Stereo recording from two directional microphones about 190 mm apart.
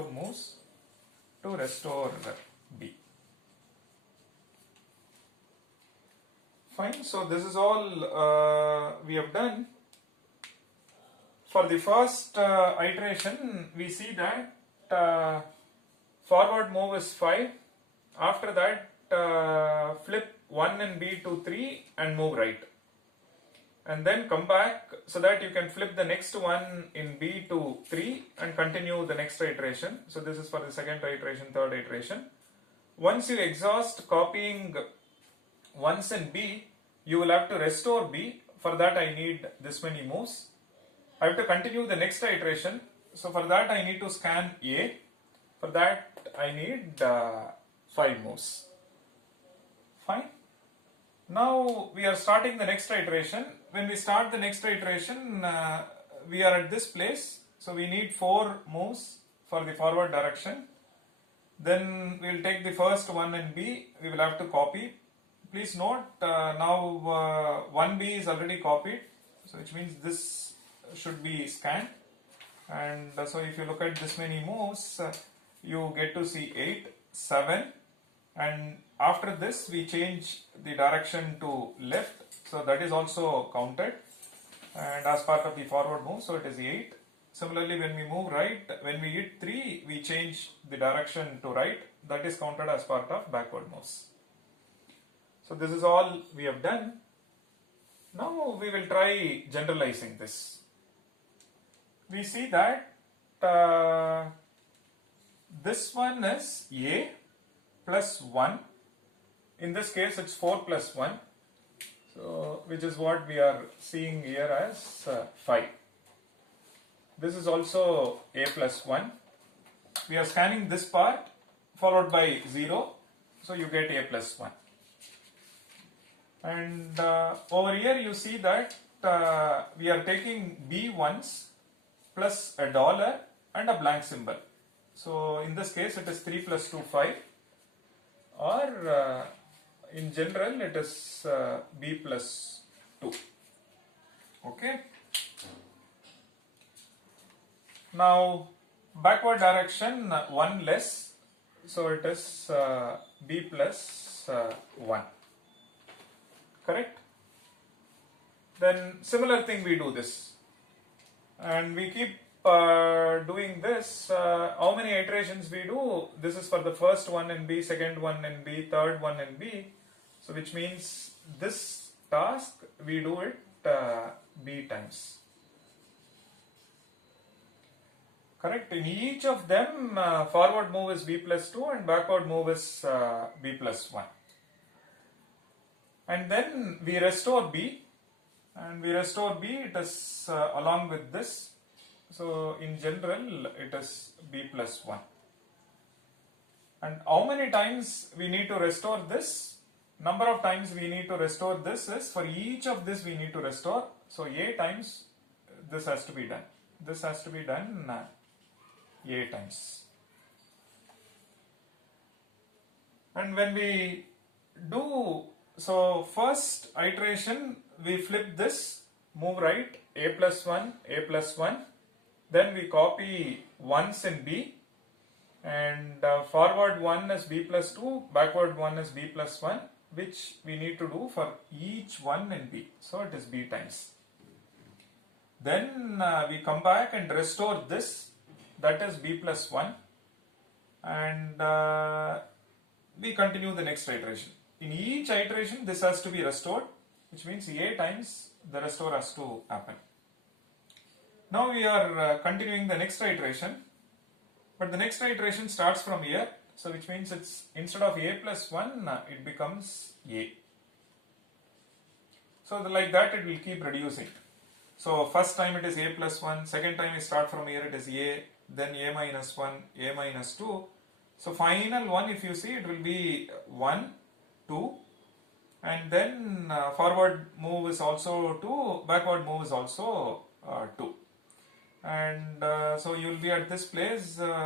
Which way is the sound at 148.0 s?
10° right (ahead or behind).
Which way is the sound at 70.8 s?
20° right (ahead or behind).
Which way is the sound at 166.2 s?
Centre (ahead or behind).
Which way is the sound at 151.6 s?
Centre (ahead or behind).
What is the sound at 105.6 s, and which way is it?
Speech, 15° right (ahead or behind).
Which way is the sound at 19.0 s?
5° right (ahead or behind).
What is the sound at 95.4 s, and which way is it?
A man's voice, 15° right (ahead or behind).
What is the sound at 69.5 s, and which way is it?
Speech, 20° right (ahead or behind).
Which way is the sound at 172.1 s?
Centre (ahead or behind).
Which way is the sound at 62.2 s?
15° right (ahead or behind).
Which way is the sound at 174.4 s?
Centre (ahead or behind).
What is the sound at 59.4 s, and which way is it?
Speech, 15° right (ahead or behind).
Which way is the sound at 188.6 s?
15° right (ahead or behind).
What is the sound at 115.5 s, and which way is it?
Speech, centre (ahead or behind).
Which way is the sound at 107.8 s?
20° right (ahead or behind).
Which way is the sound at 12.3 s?
15° right (ahead or behind).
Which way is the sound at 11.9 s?
20° right (ahead or behind).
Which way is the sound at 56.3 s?
15° right (ahead or behind).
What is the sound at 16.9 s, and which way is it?
Speech, 10° right (ahead or behind).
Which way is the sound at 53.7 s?
15° right (ahead or behind).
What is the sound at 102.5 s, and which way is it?
Speech, 15° right (ahead or behind).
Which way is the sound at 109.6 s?
10° right (ahead or behind).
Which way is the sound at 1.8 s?
5° right (ahead or behind).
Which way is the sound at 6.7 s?
25° right (ahead or behind).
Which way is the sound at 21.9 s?
10° right (ahead or behind).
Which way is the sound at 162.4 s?
10° right (ahead or behind).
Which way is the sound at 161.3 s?
10° right (ahead or behind).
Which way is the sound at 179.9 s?
10° right (ahead or behind).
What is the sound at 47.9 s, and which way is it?
A man's voice, 20° right (ahead or behind).